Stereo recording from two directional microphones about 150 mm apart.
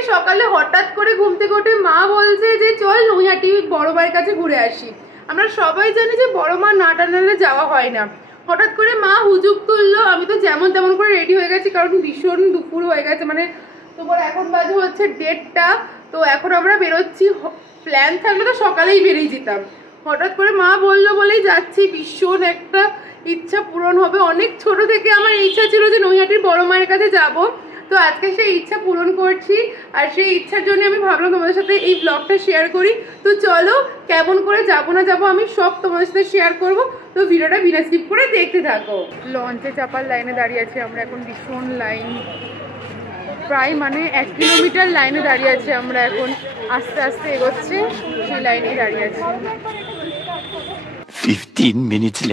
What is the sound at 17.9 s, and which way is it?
A woman's voice, 20° right (ahead or behind).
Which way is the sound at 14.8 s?
15° right (ahead or behind).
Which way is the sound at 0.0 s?
20° right (ahead or behind).